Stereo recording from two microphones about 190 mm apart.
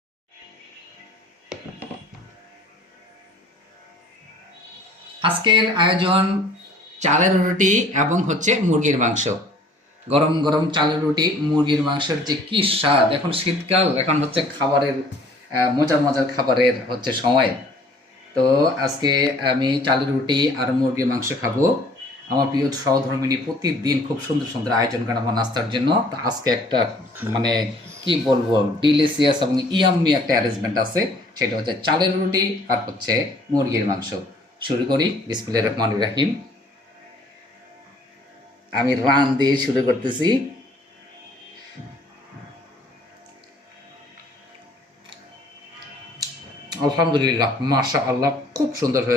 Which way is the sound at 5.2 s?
25° right (ahead or behind).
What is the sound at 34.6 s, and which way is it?
Speech, 20° right (ahead or behind).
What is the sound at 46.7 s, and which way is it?
Speech, 20° right (ahead or behind).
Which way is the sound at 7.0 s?
40° right (ahead or behind).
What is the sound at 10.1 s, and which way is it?
A man's voice, 25° right (ahead or behind).